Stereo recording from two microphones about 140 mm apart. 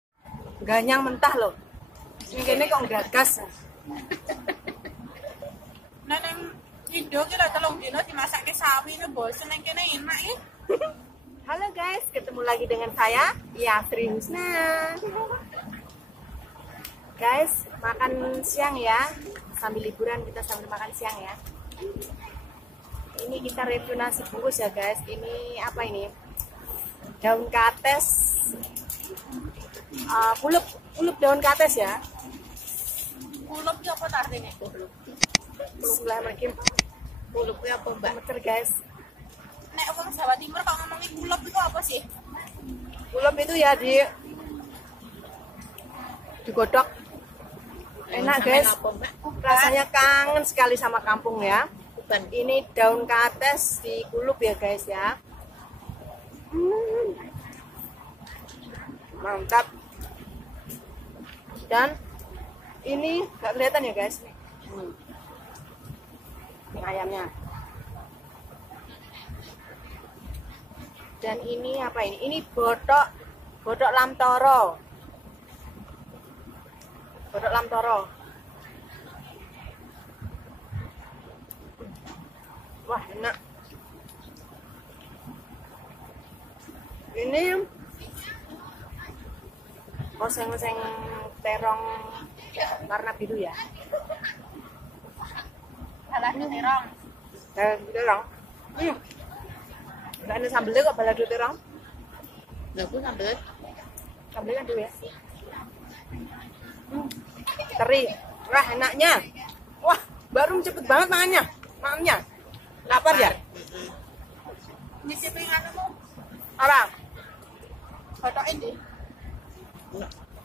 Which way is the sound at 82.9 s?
5° right (ahead or behind).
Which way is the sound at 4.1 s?
90° left.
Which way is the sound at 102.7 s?
90° left.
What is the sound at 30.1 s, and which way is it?
Speech, centre (ahead or behind).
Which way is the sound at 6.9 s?
15° right (ahead or behind).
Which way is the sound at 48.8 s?
75° left (ahead or behind).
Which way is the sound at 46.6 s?
Centre (ahead or behind).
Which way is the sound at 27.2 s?
5° left (ahead or behind).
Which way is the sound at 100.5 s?
10° right (ahead or behind).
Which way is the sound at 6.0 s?
15° right (ahead or behind).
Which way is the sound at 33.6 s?
15° right (ahead or behind).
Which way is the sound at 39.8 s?
15° right (ahead or behind).